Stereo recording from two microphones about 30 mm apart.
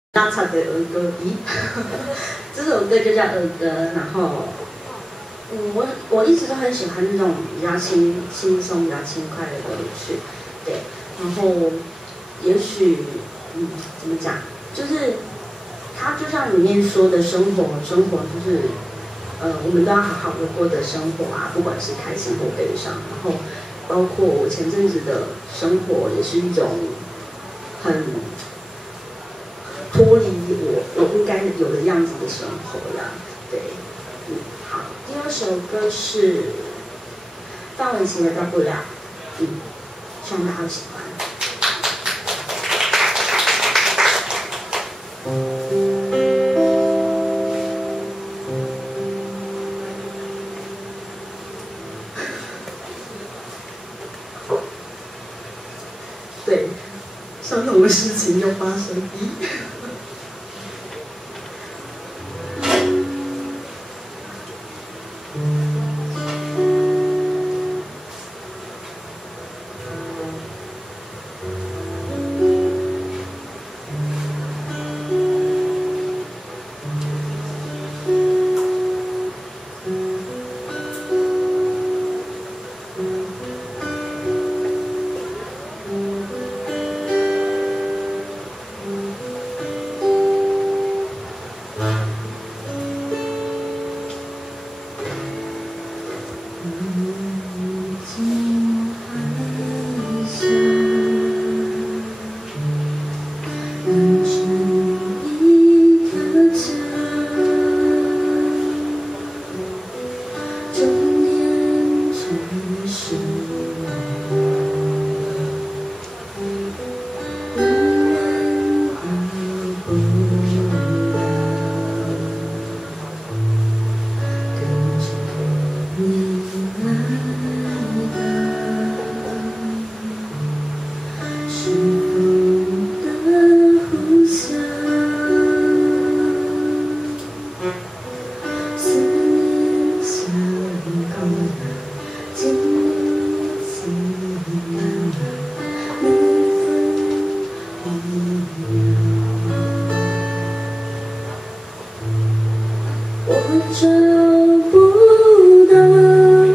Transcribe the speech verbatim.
他唱的儿歌咦，这首歌就叫儿歌，然后，嗯，我我一直都很喜欢那种比较轻轻松、比较轻快的歌曲，对，然后，也许，嗯，怎么讲，就是它就像里面说的生活，生活就是，呃，我们都要好好的过着生活啊，不管是开心或悲伤，然后，包括我前阵子的生活也是一种很。脱离我我应该有的样子的生活啦，对，嗯，好，第二首歌是范玮琪的《大不了》，嗯，希望大家会喜欢。对，相同的事情又发生。找不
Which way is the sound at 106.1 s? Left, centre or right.
Centre.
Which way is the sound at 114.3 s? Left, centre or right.
Centre.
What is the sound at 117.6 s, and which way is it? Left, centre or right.
Music, centre.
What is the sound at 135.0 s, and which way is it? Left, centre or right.
Music, centre.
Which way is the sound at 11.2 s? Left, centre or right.
Centre.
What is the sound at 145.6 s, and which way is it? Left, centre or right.
Music, centre.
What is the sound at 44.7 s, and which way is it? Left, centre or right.
Music, centre.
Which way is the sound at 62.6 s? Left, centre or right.
Centre.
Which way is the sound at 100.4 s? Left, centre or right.
Right.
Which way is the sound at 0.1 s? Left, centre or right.
Centre.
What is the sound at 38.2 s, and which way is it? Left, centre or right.
A man's voice, centre.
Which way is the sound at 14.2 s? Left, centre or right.
Centre.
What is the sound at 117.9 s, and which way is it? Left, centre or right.
Music, centre.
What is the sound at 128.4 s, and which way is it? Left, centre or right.
Music, centre.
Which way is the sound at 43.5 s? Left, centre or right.
Centre.